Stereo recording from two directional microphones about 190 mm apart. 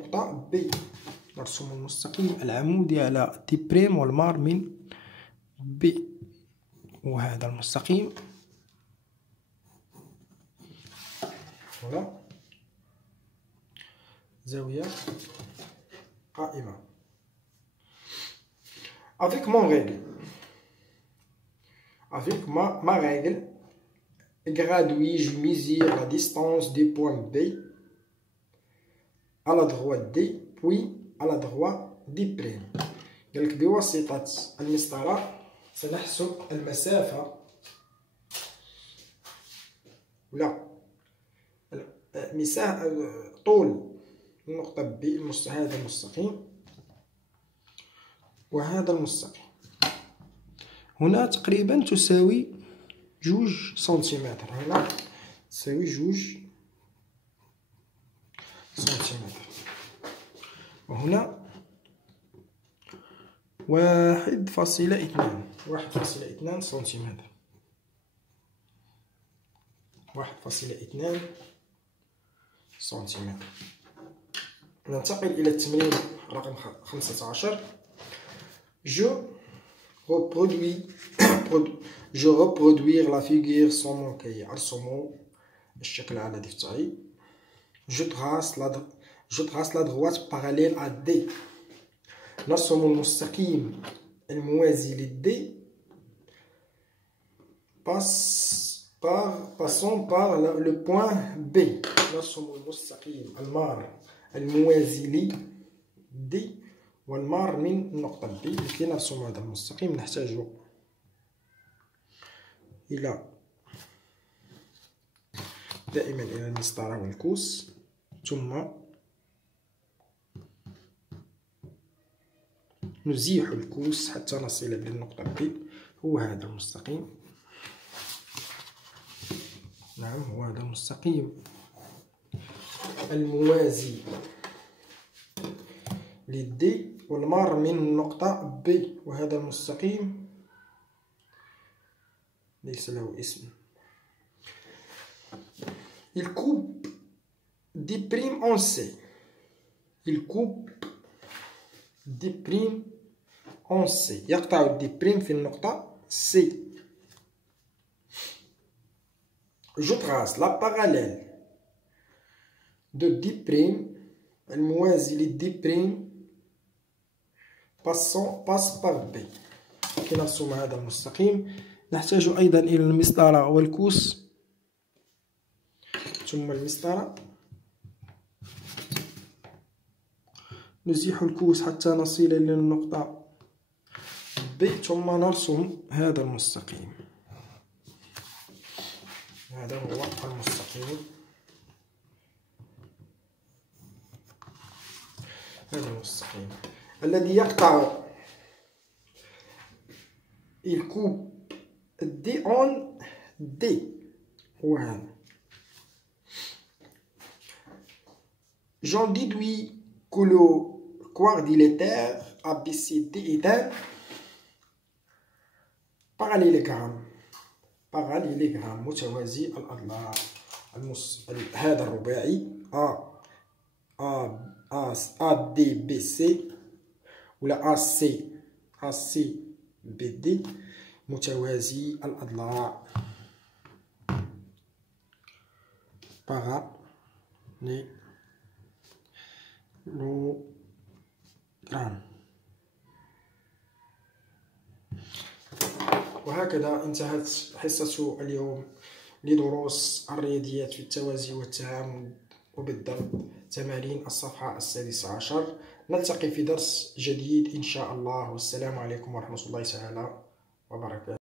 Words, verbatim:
نقطة بي. نرسم المستقيم العمودي على دي بريم والمار من بي، وهذا المستقيم فوالا زاوية قائمة. avec mon règle avec ma, ma règle graduée, je mesure la distance du point B à la droite D puis à la droite D prime. قالك بواسطة المسطرة سنحسب المسافة ولا مساحة طول النقطة B، هذا المستقيم وهذا المستقيم هنا تقريبا تساوي جوج سنتيمتر، هنا تساوي جوج سنتيمتر، وهنا واحد فاصلة اثنان واحد فاصلة اثنان سنتيمتر، واحد فاصلة اثنان سنتيمتر. ننتقل إلى التمرين رقم خمسة عشر. Je reproduis je reproduire la figure sur mon cahier. أرسم الشكل على دفتري. Je trace la je trace la droite parallèle à D. نرسم المستقيم الموازي لل D passe par passant par le point B. نرسم المستقيم المار الموازي ل D والمار من النقطة B. لكي نرسم هذا المستقيم نحتاج إلى دائما إلى المسطرة والقوس، ثم نزيح القوس حتى نصل إلى النقطة B. هو هذا المستقيم، نعم هو هذا المستقيم الموازي للدي والمار من النقطة B. وهذا المستقيم ليس له اسم. il coupe D prime en C. il coupe D prime en C. يقطع D prime في النقطة C. je trace la parallèle de D prime الموازي لل D prime passant passe par B. كي نرسم هذا المستقيم نحتاج أيضا إلى المسطرة والقوس، ثم المسطرة نزيح القوس حتى نصل إلى النقطة B، ثم نرسم هذا المستقيم. هذا هو المستقيم، هذا المستقيم الذي يقطع il coupe D en D. هو هذا. j'en déduis que le quadrilatère A B C D est un parallélogramme parallélogramme متوازي الأضلاع. المس... هذا الرباعي A A A A D B C ولا A C A C B D متوازي الأضلاع parallélogramme. وهكذا انتهت حصة اليوم لدروس الرياضيات في التوازي والتعامد وبالضبط تمارين الصفحة السادسة عشر. نلتقي في درس جديد إن شاء الله، والسلام عليكم ورحمة الله تعالى وبركاته.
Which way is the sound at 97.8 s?
10° right (ahead or behind).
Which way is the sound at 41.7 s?
Centre (ahead or behind).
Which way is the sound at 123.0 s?
Centre (ahead or behind).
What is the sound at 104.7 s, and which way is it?
Speech, 10° right (ahead or behind).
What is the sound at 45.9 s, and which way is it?
Speech, 20° left (ahead or behind).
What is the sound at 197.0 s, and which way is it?
Speech, 10° left (ahead or behind).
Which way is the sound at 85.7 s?
Centre (ahead or behind).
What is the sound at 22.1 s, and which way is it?
Speech, 5° left (ahead or behind).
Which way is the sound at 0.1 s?
10° left (ahead or behind).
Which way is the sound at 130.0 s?
50° left (ahead or behind).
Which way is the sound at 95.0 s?
10° right (ahead or behind).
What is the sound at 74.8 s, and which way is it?
Speech, 10° right (ahead or behind).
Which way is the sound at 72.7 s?
25° left (ahead or behind).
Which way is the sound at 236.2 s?
25° right (ahead or behind).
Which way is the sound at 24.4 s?
5° left (ahead or behind).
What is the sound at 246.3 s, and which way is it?
Speech, centre (ahead or behind).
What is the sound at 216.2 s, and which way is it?
A woman's voice, 10° right (ahead or behind).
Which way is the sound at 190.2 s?
Centre (ahead or behind).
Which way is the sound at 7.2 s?
45° left (ahead or behind).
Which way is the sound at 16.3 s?
15° right (ahead or behind).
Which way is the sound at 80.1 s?
5° right (ahead or behind).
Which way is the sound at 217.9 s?
10° right (ahead or behind).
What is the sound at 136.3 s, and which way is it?
Speech, 15° right (ahead or behind).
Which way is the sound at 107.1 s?
10° right (ahead or behind).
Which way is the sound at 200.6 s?
10° right (ahead or behind).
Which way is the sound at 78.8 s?
10° right (ahead or behind).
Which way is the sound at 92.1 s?
10° right (ahead or behind).